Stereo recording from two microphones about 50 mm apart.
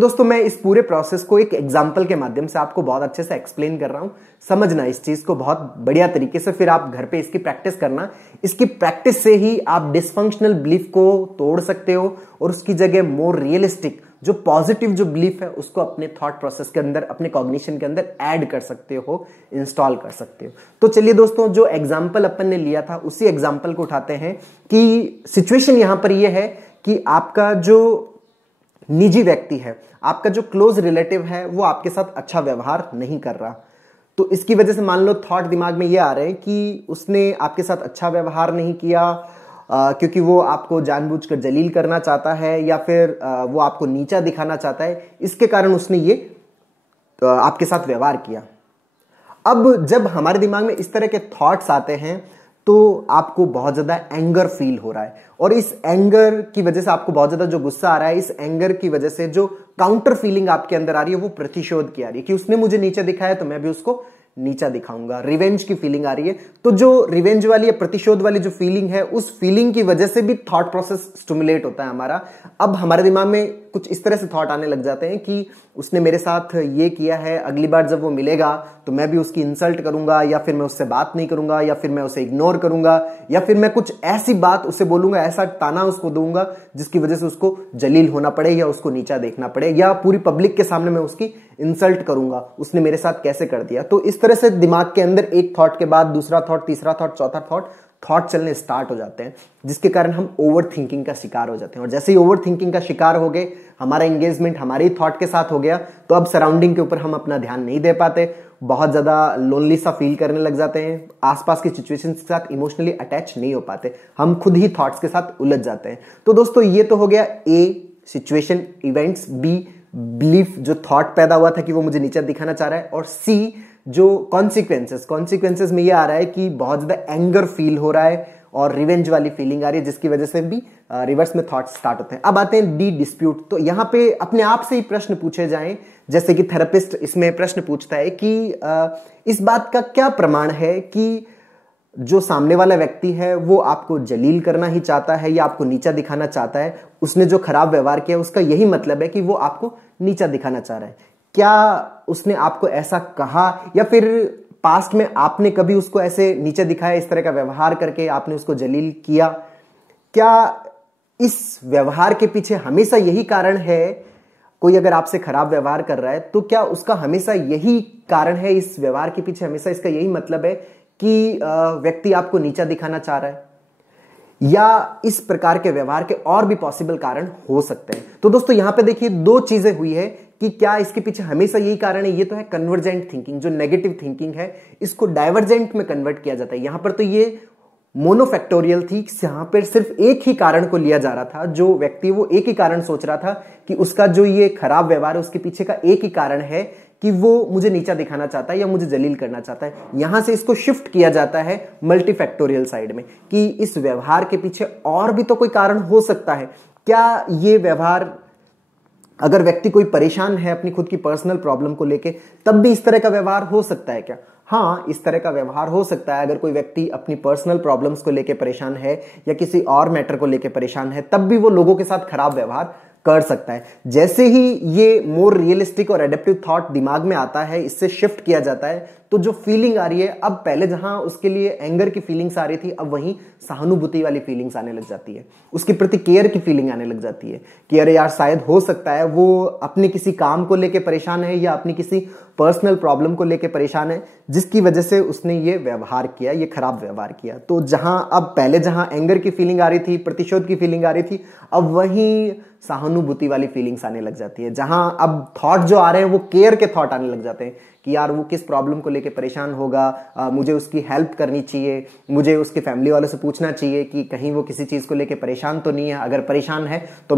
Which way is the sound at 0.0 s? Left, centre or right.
Right.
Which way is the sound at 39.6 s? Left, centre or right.
Right.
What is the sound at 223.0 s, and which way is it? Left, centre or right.
A woman's voice, right.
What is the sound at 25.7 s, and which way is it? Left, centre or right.
Speech, right.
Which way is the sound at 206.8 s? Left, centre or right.
Right.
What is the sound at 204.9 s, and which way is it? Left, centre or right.
Speech, right.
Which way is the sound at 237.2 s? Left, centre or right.
Right.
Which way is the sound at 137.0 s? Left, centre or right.
Right.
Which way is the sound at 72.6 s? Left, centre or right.
Right.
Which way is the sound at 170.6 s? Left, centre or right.
Right.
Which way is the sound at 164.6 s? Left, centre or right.
Right.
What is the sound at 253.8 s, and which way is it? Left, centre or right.
Speech, right.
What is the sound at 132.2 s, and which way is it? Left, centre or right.
Speech, right.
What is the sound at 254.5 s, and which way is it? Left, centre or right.
Speech, right.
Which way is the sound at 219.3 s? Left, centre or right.
Right.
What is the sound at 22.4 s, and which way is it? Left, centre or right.
Speech, right.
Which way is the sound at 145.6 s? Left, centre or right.
Right.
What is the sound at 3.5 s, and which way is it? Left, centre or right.
Speech, right.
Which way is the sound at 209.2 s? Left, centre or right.
Right.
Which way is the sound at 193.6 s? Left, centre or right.
Right.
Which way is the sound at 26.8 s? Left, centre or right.
Right.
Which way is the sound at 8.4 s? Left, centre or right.
Right.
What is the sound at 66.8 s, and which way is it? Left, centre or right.
Speech, right.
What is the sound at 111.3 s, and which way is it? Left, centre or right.
Speech, right.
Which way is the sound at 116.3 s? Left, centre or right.
Right.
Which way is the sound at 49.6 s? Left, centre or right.
Right.